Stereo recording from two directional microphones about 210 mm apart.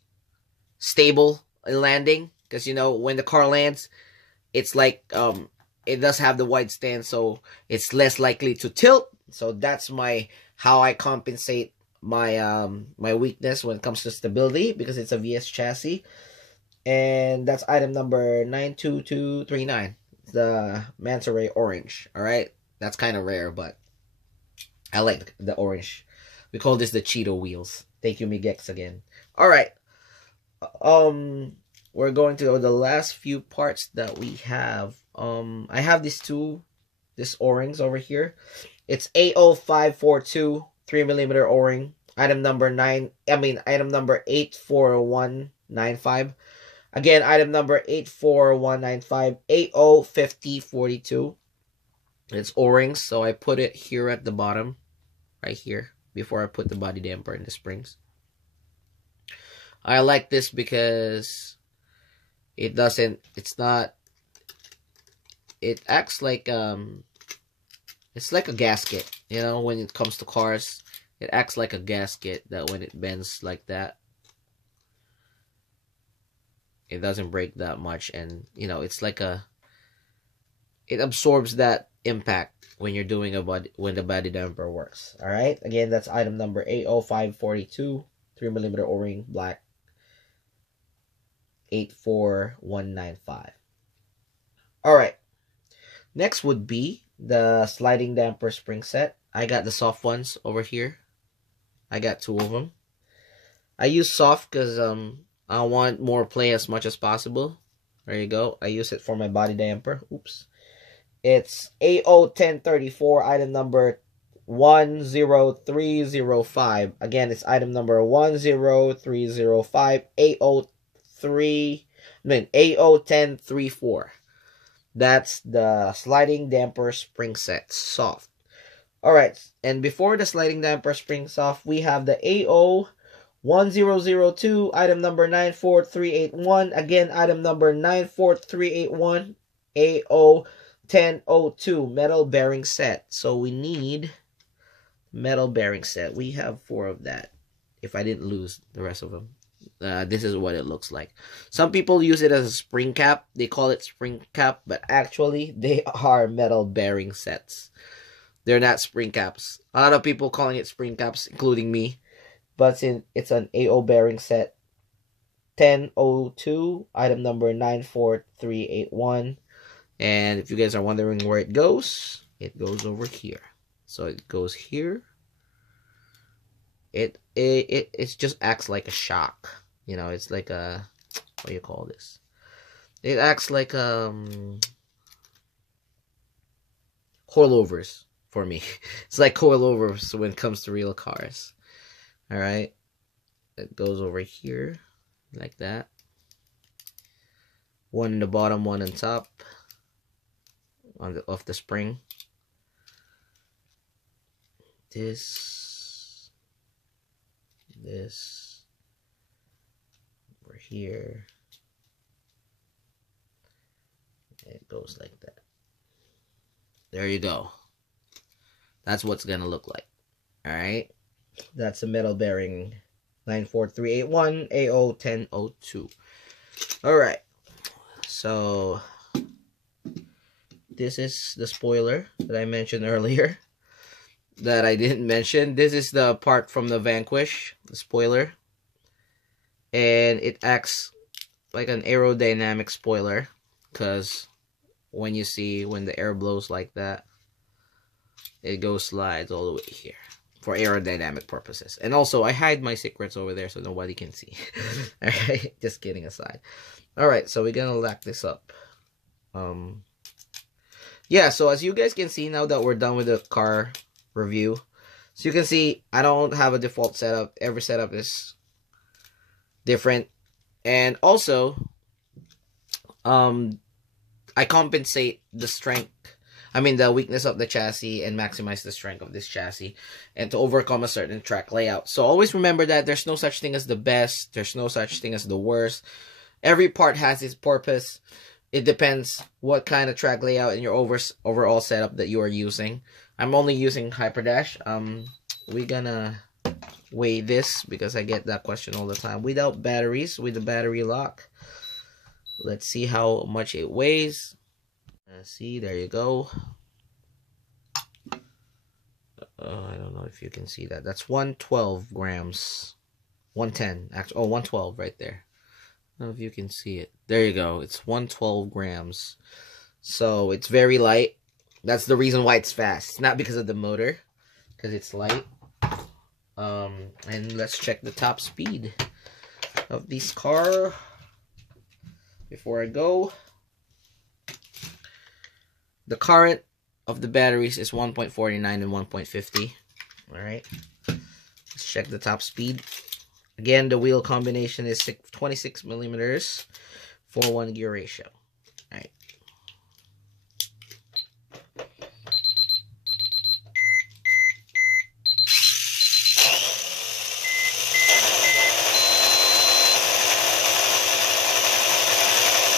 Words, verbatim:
stable landing. Because, you know, when the car lands, it's like, um, it does have the wide stand, so it's less likely to tilt. So that's my, how I compensate my, um, my weakness when it comes to stability, because it's a V S chassis. And that's item number nine two two three nine. The Manta Ray Orange. Alright? That's kind of rare, but I like the orange. We call this the Cheeto wheels. Thank you, Migex, again. Alright. Um, we're going to the last few parts that we have. Um, I have these two, this O-rings over here. It's A zero five four two, three millimeter O-ring. Item number nine, I mean, item number eight four one nine five. Again, item number eight four one nine five, eight zero five zero four two. It's O-rings, so I put it here at the bottom, right here, before I put the body damper in the springs. I like this because it doesn't, it's not, it acts like, um, it's like a gasket, you know, when it comes to cars. It acts like a gasket that when it bends like that, it doesn't break that much. And, you know, it's like a, it absorbs that impact when you're doing a body, when the body damper works. All right. Again, that's item number eight zero five four two, three millimeter O-ring, black, eight four one nine five. All right. Next would be the sliding damper spring set. I got the soft ones over here. I got two of them. I use soft because um I want more play as much as possible. There you go. I use it for my body damper. Oops. It's A zero one zero three four, item number one zero three zero five. Again, it's item number one zero three zero five, A zero three, I mean A zero one zero three four. That's the sliding damper spring set, soft. Alright, and before the sliding damper spring soft, we have the A zero one zero zero two, item number nine four three eight one. Again, item number nine four three eight one, A zero one zero zero two, metal bearing set. So we need metal bearing set. We have four of that, if I didn't lose the rest of them. Uh, this is what it looks like. Some people use it as a spring cap. They call it spring cap, but actually they are metal bearing sets. They're not spring caps. A lot of people calling it spring caps, including me. But it's, it's an A O bearing set. ten oh two, item number nine four three eight one. And if you guys are wondering where it goes, it goes over here. So it goes here. It it it it just acts like a shock. You know, it's like a, what do you call this? It acts like um coilovers for me. It's like coilovers when it comes to real cars. All right. that goes over here like that. One in the bottom, one on top on the of the spring. This, this, over here. It goes like that. There you go. That's what's gonna look like. Alright. That's a metal bearing nine four three eight one A O ten oh two. Alright. So this is the spoiler that I mentioned earlier. That I didn't mention. This is the part from the Vanquish, the spoiler. And it acts like an aerodynamic spoiler. Because when you see when the air blows like that, it goes slides all the way here for aerodynamic purposes. And also, I hide my secrets over there so nobody can see. Alright, just kidding aside. Alright, so we're gonna lock this up. Um, yeah, so as you guys can see now that we're done with the car review, so you can see I don't have a default setup. Every setup is different. And also, um, I compensate the strength, I mean the weakness of the chassis and maximize the strength of this chassis and to overcome a certain track layout. So always remember that there's no such thing as the best, there's no such thing as the worst. Every part has its purpose. It depends what kind of track layout in your over, overall setup that you are using. I'm only using Hyperdash. Um, we're gonna weigh this because I get that question all the time. Without batteries, with the battery lock. Let's see how much it weighs. Uh, see, there you go. Uh, I don't know if you can see that. That's one hundred twelve grams. one ten. Actually, oh, one hundred twelve right there. I don't know if you can see it. There you go. It's one hundred twelve grams. So it's very light. That's the reason why it's fast. It's not because of the motor, because it's light. Um, and let's check the top speed of this car. Before I go, the current of the batteries is one point four nine and one point five zero. Alright, let's check the top speed. Again, the wheel combination is twenty-six millimeters for one gear ratio. Alright.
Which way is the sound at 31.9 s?
45° left (ahead or behind).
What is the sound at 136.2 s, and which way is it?
A man's voice, 35° left (ahead or behind).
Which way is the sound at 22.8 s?
45° left (ahead or behind).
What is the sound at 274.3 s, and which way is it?
Speech, 50° left (ahead or behind).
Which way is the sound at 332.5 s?
45° left (ahead or behind).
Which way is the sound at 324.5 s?
60° left (ahead or behind).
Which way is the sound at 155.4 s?
35° left (ahead or behind).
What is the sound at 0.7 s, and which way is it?
Speech, 50° left (ahead or behind).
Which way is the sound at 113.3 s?
35° left (ahead or behind).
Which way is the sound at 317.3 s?
55° left (ahead or behind).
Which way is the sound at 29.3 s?
50° left (ahead or behind).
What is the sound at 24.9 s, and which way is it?
Speech, 40° left (ahead or behind).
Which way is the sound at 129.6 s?
45° left (ahead or behind).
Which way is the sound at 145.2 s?
50° left (ahead or behind).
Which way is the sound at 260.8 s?
45° left (ahead or behind).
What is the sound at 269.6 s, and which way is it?
Speech, 45° left (ahead or behind).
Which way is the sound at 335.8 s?
55° left (ahead or behind).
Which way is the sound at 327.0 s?
50° left (ahead or behind).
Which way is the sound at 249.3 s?
50° left (ahead or behind).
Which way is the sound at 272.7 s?
50° left (ahead or behind).